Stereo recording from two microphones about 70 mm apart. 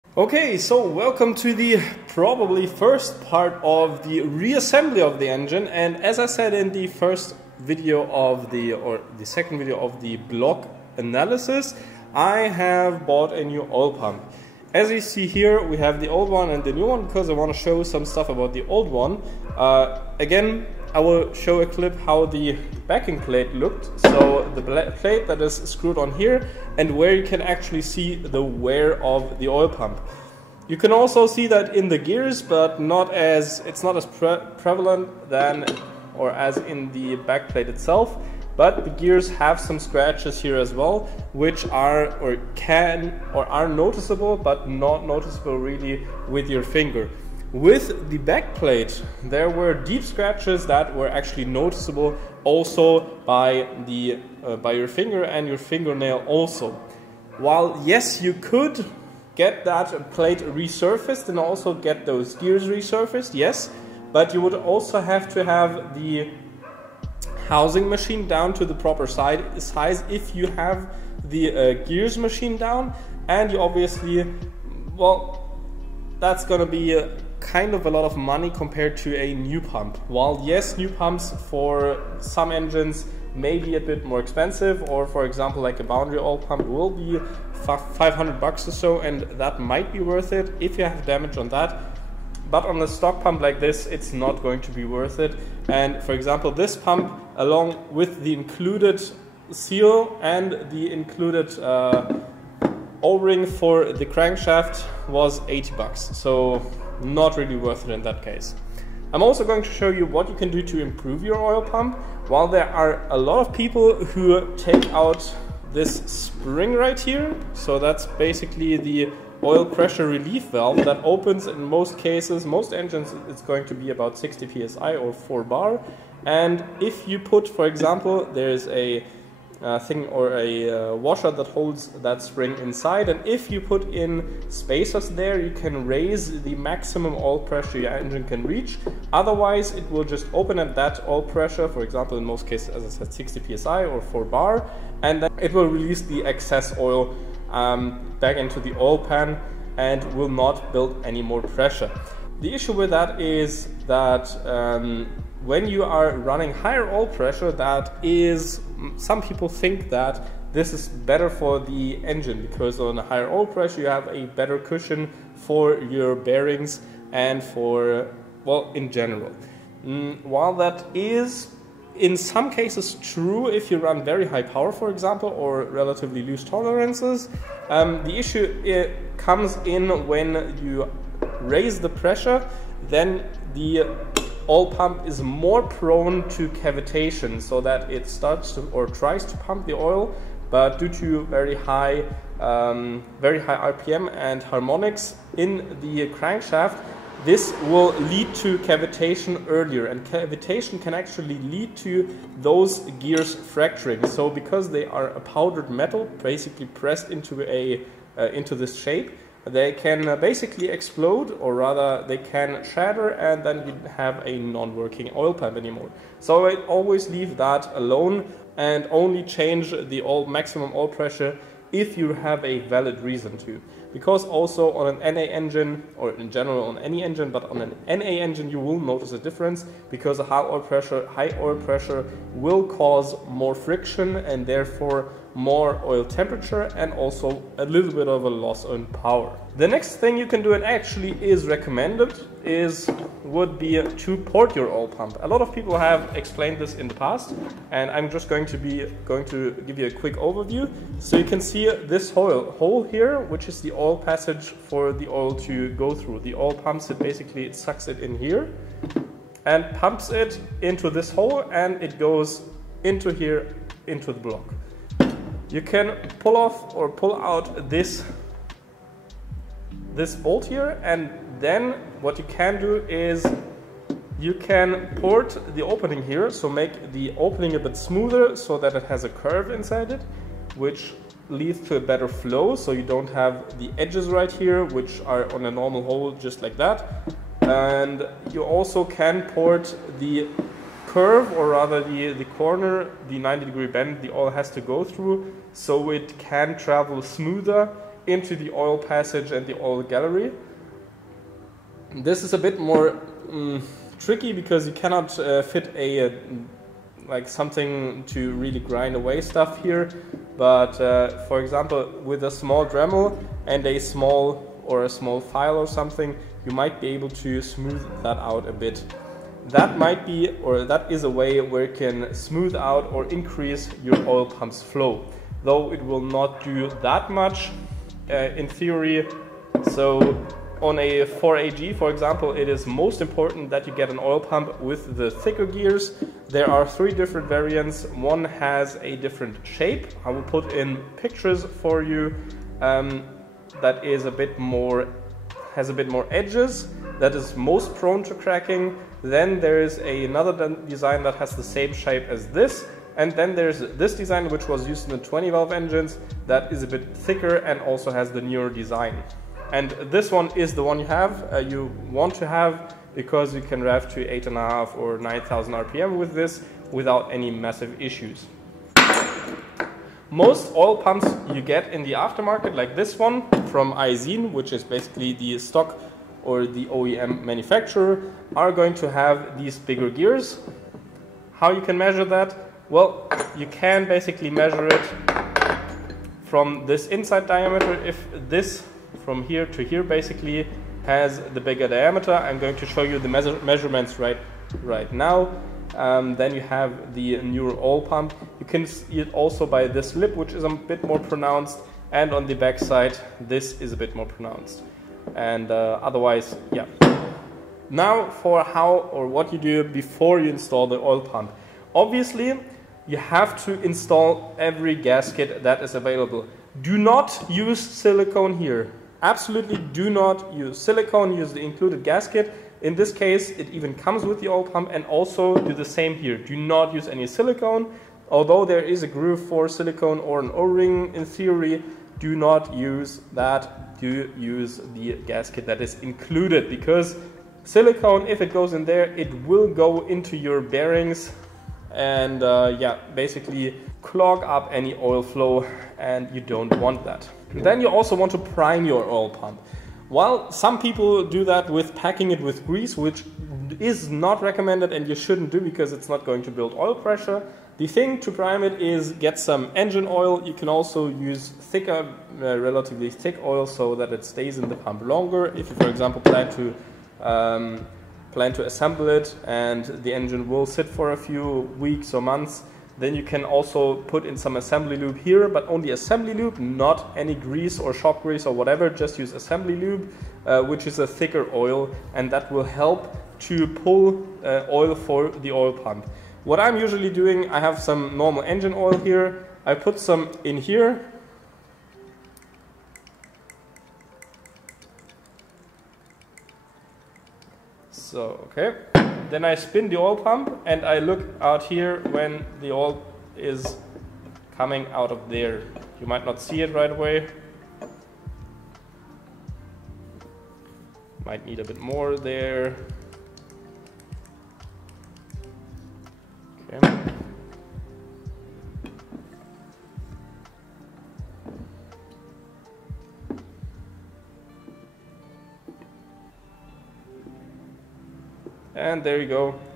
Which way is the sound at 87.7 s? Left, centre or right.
Right.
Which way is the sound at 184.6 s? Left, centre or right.
Right.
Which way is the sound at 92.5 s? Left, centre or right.
Right.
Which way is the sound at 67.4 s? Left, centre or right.
Right.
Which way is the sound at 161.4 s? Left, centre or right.
Right.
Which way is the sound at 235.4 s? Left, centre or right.
Right.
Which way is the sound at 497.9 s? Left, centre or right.
Right.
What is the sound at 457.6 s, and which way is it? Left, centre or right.
A man's voice, right.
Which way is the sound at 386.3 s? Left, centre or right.
Right.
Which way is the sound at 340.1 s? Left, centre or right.
Centre.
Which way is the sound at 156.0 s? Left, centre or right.
Right.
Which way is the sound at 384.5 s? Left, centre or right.
Centre.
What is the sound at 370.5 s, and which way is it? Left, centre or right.
Speech, centre.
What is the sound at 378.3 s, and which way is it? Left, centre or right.
Speech, right.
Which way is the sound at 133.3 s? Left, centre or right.
Right.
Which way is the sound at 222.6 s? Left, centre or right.
Right.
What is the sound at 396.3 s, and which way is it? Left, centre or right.
A man's voice, right.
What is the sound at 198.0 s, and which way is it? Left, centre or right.
Speech, right.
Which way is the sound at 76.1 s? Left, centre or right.
Right.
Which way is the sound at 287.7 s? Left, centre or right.
Right.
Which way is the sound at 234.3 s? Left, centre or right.
Right.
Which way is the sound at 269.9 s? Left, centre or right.
Right.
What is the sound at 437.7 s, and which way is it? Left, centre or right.
A man's voice, right.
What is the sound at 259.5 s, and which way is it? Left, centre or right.
A man's voice, right.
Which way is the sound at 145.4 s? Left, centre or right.
Right.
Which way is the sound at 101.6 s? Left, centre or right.
Right.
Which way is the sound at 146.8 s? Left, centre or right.
Right.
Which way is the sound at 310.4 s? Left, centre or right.
Right.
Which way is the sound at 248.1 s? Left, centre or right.
Right.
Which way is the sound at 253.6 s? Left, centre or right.
Right.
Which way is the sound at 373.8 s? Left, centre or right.
Right.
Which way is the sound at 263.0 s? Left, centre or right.
Right.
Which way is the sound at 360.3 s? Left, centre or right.
Right.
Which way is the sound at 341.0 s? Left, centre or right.
Right.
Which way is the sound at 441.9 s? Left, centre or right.
Right.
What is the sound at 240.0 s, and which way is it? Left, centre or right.
Speech, right.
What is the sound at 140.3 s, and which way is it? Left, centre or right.
Speech, right.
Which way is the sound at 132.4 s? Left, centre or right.
Right.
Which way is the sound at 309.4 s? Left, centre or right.
Right.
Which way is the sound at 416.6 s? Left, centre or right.
Right.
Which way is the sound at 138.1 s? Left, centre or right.
Right.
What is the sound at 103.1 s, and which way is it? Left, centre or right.
Speech, right.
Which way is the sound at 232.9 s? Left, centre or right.
Right.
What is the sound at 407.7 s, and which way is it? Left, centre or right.
A man's voice, right.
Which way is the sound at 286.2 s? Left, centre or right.
Right.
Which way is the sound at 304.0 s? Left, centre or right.
Right.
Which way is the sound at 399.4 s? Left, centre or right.
Right.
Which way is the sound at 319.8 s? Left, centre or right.
Right.